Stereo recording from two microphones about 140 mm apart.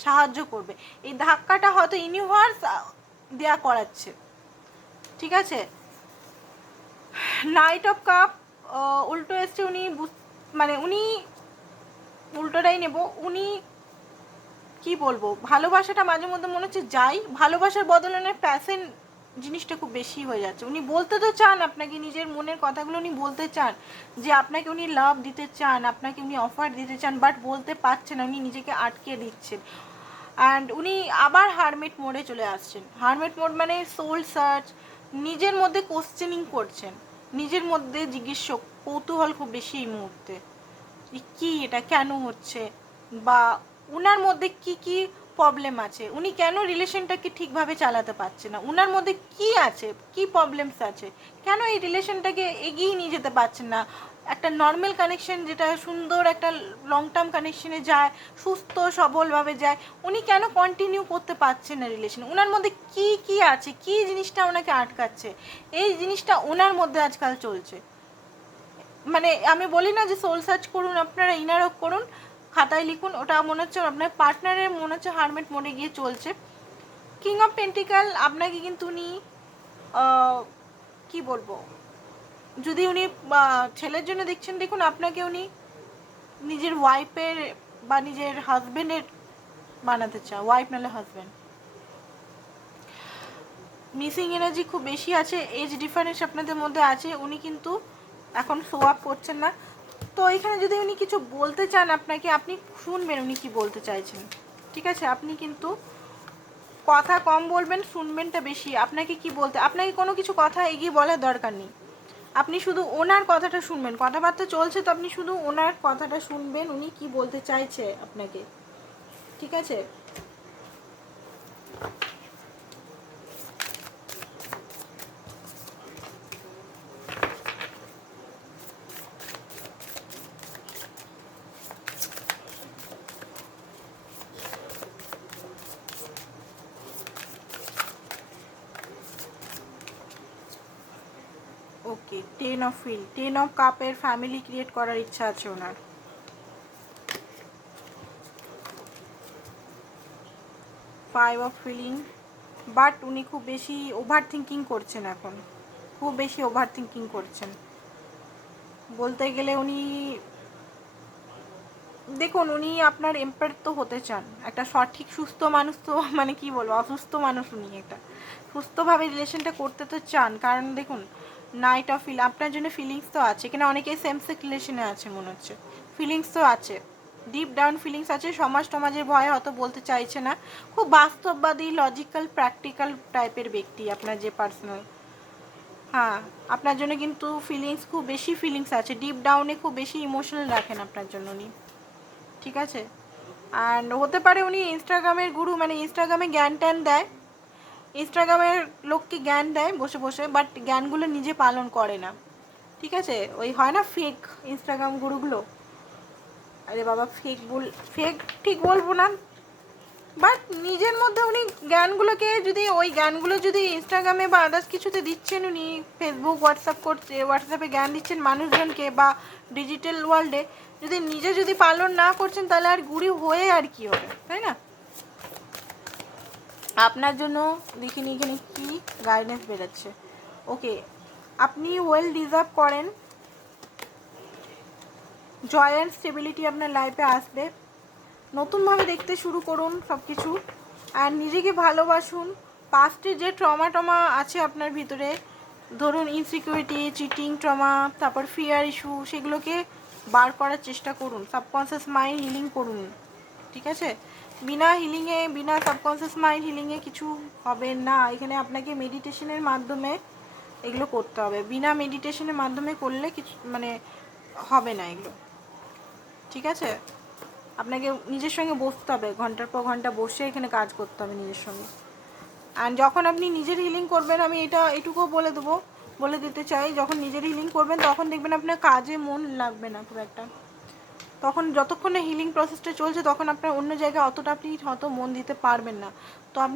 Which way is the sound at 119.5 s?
35° left (ahead or behind).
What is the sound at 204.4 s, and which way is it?
A woman's voice, 20° left (ahead or behind).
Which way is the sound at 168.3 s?
10° left (ahead or behind).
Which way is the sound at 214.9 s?
Centre (ahead or behind).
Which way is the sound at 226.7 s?
10° left (ahead or behind).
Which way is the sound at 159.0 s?
15° left (ahead or behind).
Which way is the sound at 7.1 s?
5° left (ahead or behind).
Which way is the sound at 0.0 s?
5° right (ahead or behind).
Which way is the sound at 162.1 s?
15° left (ahead or behind).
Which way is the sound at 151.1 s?
15° left (ahead or behind).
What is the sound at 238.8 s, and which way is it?
Speech, 20° left (ahead or behind).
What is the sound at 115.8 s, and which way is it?
A woman's voice, 30° left (ahead or behind).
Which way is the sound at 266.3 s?
Centre (ahead or behind).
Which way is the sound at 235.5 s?
20° left (ahead or behind).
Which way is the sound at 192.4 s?
5° left (ahead or behind).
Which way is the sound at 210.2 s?
20° left (ahead or behind).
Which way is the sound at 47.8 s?
Centre (ahead or behind).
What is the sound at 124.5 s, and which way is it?
Shuffling cards, 10° left (ahead or behind).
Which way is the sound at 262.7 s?
5° right (ahead or behind).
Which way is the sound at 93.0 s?
5° left (ahead or behind).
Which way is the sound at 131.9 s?
20° left (ahead or behind).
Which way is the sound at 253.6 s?
Centre (ahead or behind).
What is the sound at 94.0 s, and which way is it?
A woman's voice, 5° left (ahead or behind).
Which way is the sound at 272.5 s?
Centre (ahead or behind).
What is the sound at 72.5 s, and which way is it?
A woman's voice, centre (ahead or behind).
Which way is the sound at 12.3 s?
5° left (ahead or behind).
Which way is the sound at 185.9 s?
5° left (ahead or behind).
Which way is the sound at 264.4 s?
Centre (ahead or behind).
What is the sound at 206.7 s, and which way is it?
Speech, 25° left (ahead or behind).